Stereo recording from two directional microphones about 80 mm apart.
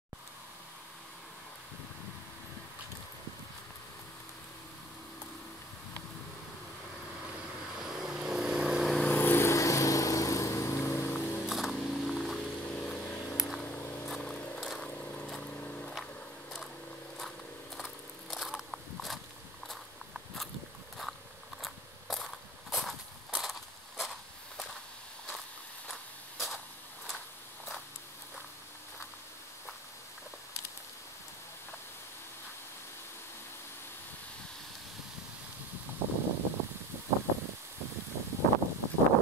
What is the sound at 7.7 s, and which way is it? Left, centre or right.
Vehicle, centre.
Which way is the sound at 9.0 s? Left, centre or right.
Left.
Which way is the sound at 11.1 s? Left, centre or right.
Centre.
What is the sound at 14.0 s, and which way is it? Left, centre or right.
Vehicle, centre.